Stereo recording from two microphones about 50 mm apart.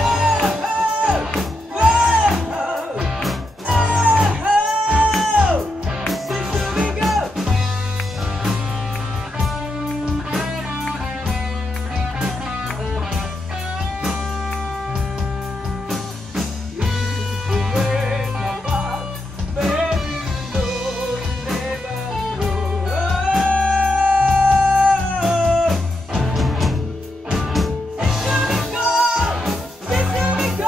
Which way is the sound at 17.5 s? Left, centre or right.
Centre.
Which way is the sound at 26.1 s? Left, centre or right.
Centre.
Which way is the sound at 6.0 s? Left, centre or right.
Centre.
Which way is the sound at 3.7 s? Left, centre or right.
Centre.